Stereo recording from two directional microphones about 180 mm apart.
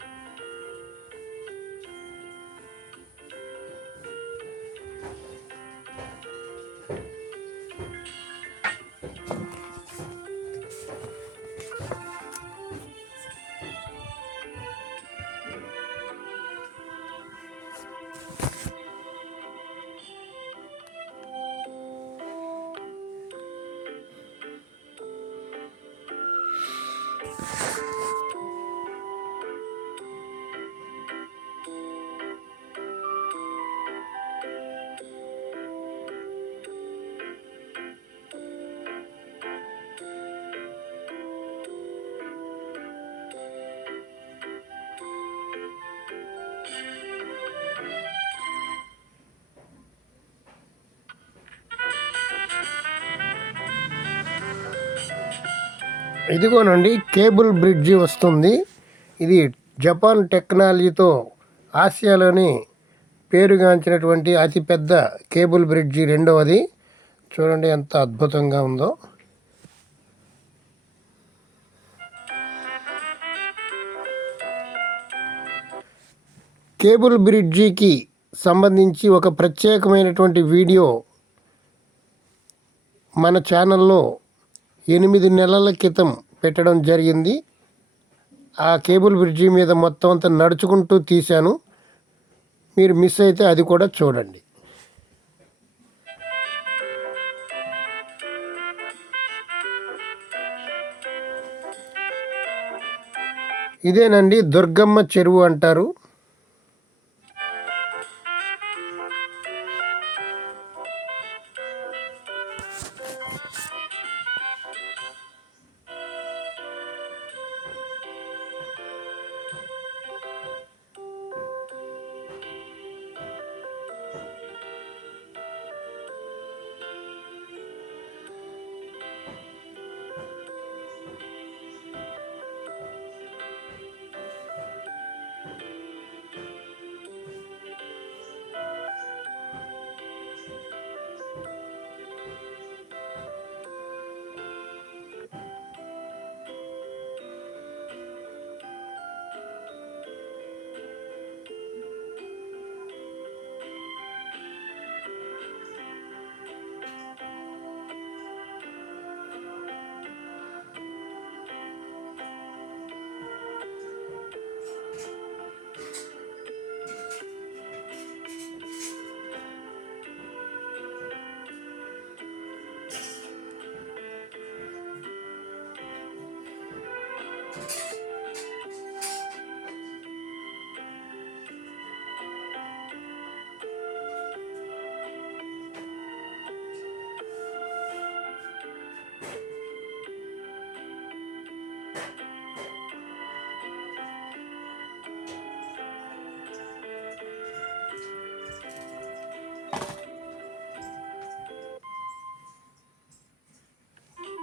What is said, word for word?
ఇదిగోనండి cable bridge వస్తుంది. ఇది జపాన్ టెక్నాలజీతో ఆసియాలోని పేరుగాంచినటువంటి అతిపెద్ద కేబుల్ బ్రిడ్జి రెండవది. చూడండి ఎంత అద్భుతంగా ఉందో. కేబుల్ బ్రిడ్జికి సంబంధించి ఒక ప్రత్యేకమైనటువంటి వీడియో మన ఛానల్లో ఎనిమిది నెలల క్రితం పెట్టడం జరిగింది. ఆ కేబుల్ బ్రిడ్జి మీద మొత్తం అంతా నడుచుకుంటూ తీశాను. మీరు మిస్ అయితే అది కూడా చూడండి. ఇదేనండి దుర్గమ్మ చెరువు అంటారు.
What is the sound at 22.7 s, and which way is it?
Music, 35° right (ahead or behind).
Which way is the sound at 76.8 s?
15° right (ahead or behind).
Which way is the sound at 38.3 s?
55° right (ahead or behind).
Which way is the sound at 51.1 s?
55° right (ahead or behind).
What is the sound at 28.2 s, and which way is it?
Music, 50° right (ahead or behind).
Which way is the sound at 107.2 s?
50° right (ahead or behind).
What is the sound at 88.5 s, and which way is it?
Speech, 25° right (ahead or behind).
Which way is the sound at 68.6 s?
15° right (ahead or behind).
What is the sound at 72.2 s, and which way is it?
Music, 50° right (ahead or behind).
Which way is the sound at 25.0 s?
40° right (ahead or behind).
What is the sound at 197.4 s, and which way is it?
Music, 35° right (ahead or behind).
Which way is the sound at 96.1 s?
50° right (ahead or behind).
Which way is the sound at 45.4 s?
55° right (ahead or behind).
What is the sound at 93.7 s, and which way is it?
Speech, 30° right (ahead or behind).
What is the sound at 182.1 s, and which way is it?
Music, 35° right (ahead or behind).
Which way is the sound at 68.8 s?
25° right (ahead or behind).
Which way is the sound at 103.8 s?
10° right (ahead or behind).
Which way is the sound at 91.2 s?
20° right (ahead or behind).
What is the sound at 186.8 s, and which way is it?
Music, 35° right (ahead or behind).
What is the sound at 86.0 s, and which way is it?
Speech, 20° right (ahead or behind).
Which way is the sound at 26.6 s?
10° right (ahead or behind).